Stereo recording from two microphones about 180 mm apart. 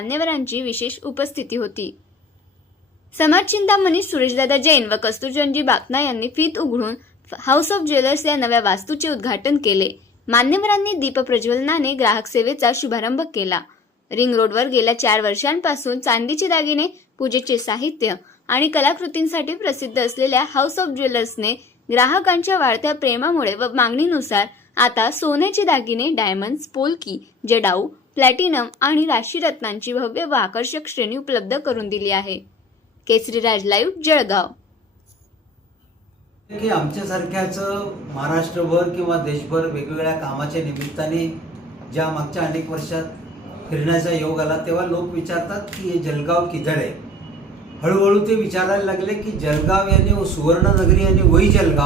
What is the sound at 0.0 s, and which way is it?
A woman's voice, 15° left (ahead or behind).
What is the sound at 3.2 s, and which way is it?
A woman's voice, 10° left (ahead or behind).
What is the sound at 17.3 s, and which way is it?
A woman's voice, 20° left (ahead or behind).